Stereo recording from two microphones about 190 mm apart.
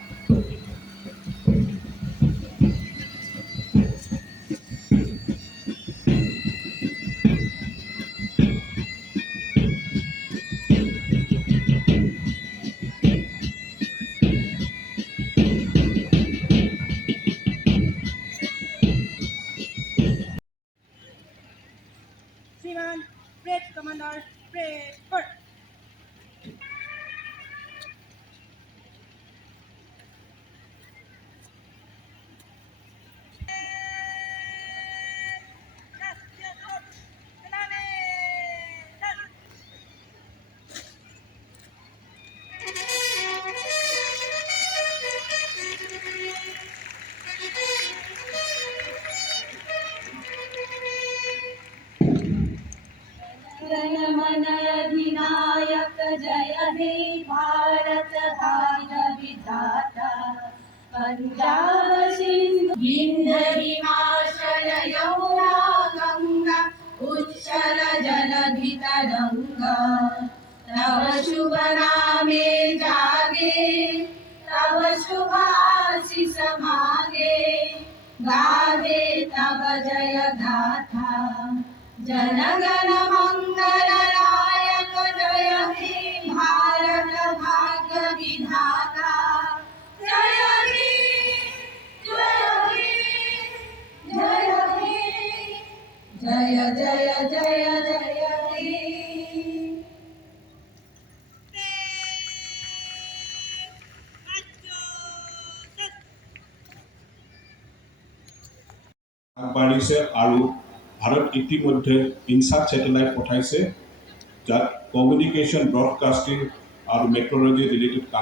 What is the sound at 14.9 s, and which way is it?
Music, 35° right (ahead or behind).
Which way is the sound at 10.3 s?
40° right (ahead or behind).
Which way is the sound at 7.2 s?
80° right.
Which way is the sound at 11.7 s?
40° right (ahead or behind).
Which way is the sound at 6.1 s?
90° right.